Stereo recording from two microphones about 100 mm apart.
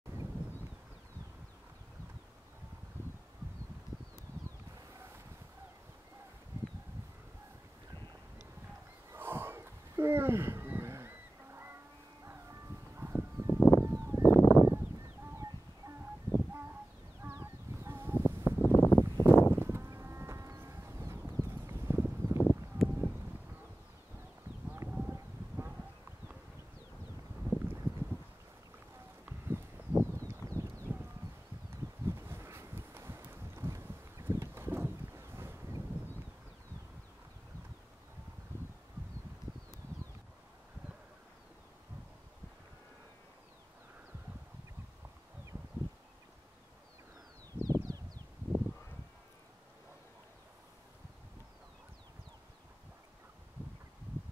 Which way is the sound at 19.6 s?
25° right (ahead or behind).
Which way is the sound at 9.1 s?
20° right (ahead or behind).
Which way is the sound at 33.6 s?
25° right (ahead or behind).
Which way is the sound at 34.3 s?
25° right (ahead or behind).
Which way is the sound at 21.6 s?
25° right (ahead or behind).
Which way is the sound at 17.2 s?
25° right (ahead or behind).